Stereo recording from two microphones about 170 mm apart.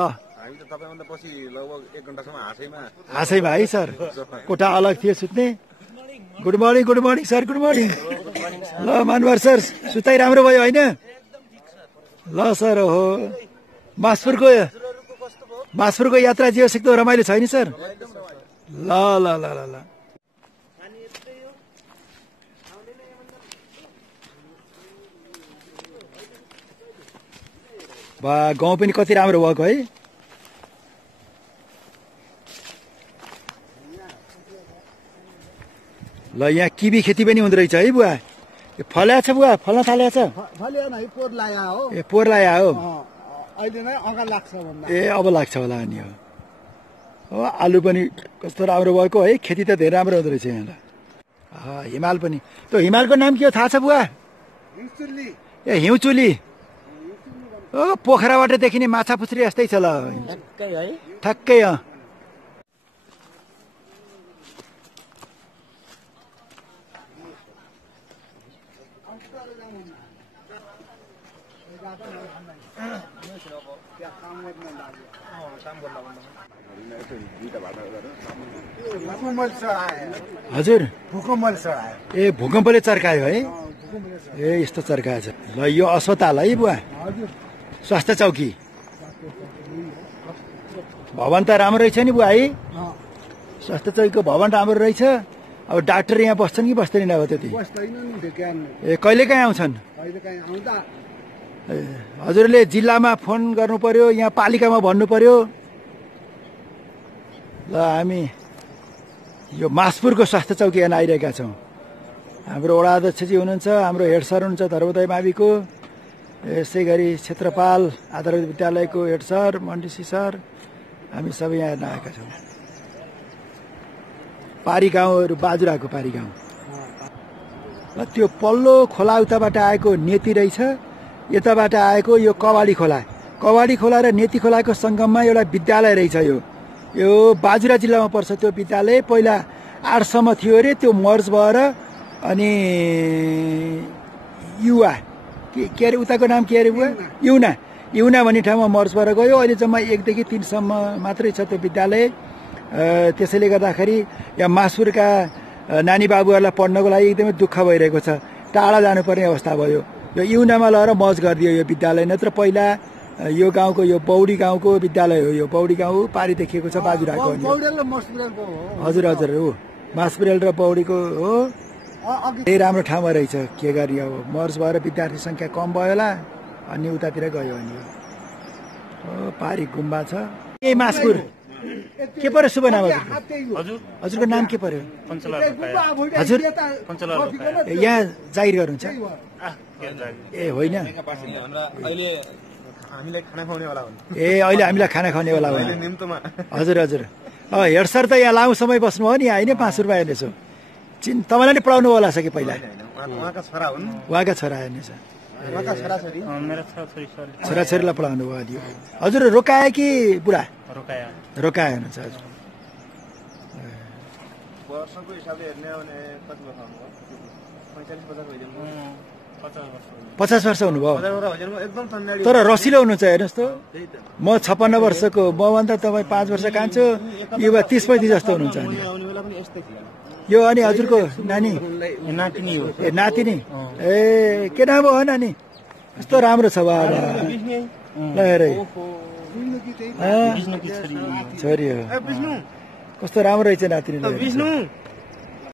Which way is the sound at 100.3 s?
60° left (ahead or behind).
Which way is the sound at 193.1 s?
15° left (ahead or behind).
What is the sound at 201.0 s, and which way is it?
A man's voice, centre (ahead or behind).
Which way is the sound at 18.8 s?
Centre (ahead or behind).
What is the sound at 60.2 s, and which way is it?
A woman's voice, 30° right (ahead or behind).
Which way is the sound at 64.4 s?
Centre (ahead or behind).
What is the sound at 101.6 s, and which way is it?
A man's voice, centre (ahead or behind).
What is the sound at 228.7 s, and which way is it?
A man's voice, 30° left (ahead or behind).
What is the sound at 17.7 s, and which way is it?
A man's voice, 25° left (ahead or behind).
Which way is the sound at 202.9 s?
20° left (ahead or behind).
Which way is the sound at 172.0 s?
25° right (ahead or behind).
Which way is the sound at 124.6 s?
Centre (ahead or behind).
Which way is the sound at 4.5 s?
Centre (ahead or behind).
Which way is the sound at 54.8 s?
65° right (ahead or behind).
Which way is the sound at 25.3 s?
5° right (ahead or behind).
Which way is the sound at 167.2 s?
30° right (ahead or behind).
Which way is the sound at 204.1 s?
Centre (ahead or behind).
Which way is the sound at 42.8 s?
40° left (ahead or behind).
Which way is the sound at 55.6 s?
Centre (ahead or behind).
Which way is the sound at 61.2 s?
Centre (ahead or behind).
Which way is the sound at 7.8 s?
45° left (ahead or behind).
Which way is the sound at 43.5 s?
40° left (ahead or behind).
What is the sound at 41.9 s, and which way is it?
Speech, 5° left (ahead or behind).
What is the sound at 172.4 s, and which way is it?
Speech, centre (ahead or behind).